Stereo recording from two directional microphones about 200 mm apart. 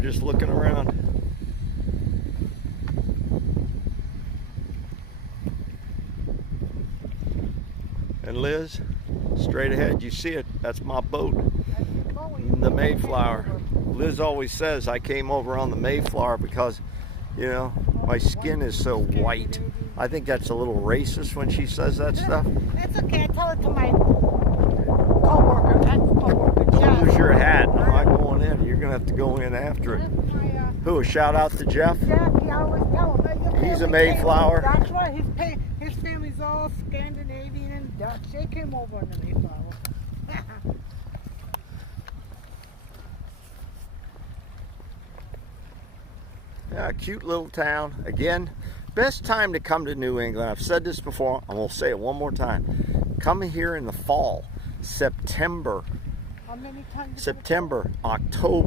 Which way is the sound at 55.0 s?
10° right (ahead or behind).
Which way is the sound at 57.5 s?
15° right (ahead or behind).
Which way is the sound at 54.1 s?
30° right (ahead or behind).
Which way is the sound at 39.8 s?
55° left (ahead or behind).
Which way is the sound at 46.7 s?
10° right (ahead or behind).